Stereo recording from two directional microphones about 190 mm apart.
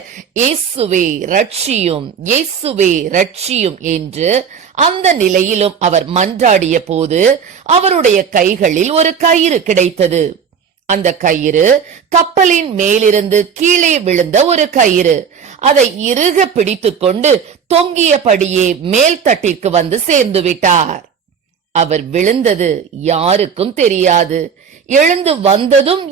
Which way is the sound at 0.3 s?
40° right (ahead or behind).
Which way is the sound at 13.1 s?
40° right (ahead or behind).